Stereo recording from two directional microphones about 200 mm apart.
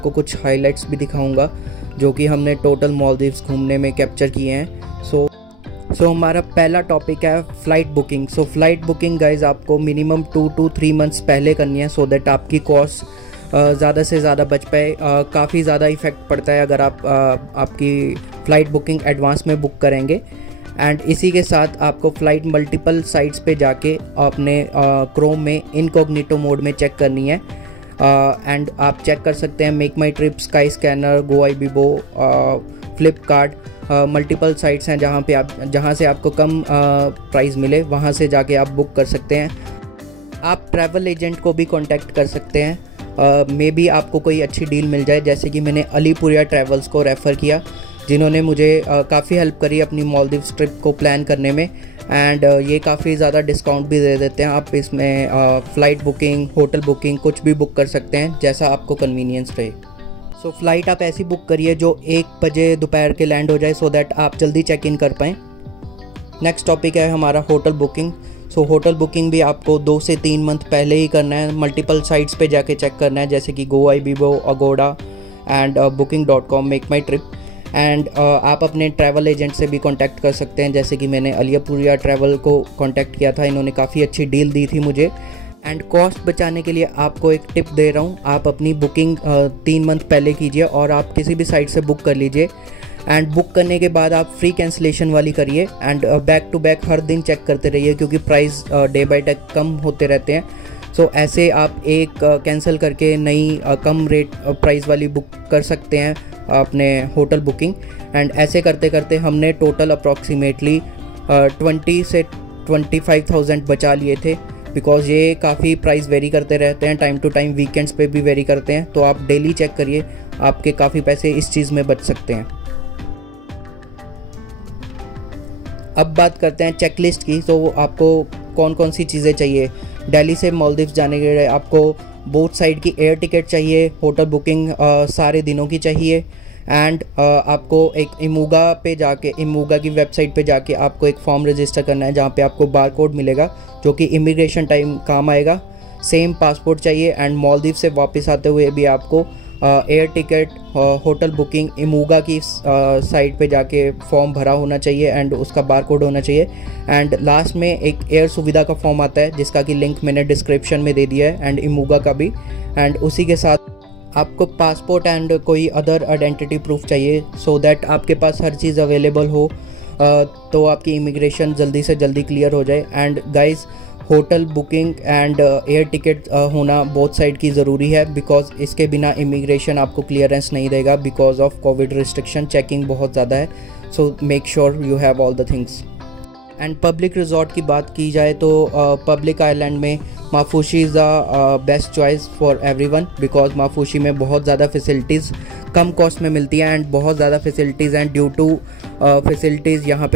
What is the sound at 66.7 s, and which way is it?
Speech, 40° right (ahead or behind).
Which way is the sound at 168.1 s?
40° right (ahead or behind).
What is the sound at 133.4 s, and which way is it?
Speech, 40° right (ahead or behind).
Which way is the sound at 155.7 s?
40° right (ahead or behind).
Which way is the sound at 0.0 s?
50° right (ahead or behind).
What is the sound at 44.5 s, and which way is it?
Speech, 40° right (ahead or behind).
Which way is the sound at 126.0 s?
45° right (ahead or behind).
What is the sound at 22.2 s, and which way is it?
Speech, 50° right (ahead or behind).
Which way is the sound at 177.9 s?
40° right (ahead or behind).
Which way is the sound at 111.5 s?
45° right (ahead or behind).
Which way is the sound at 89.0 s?
45° right (ahead or behind).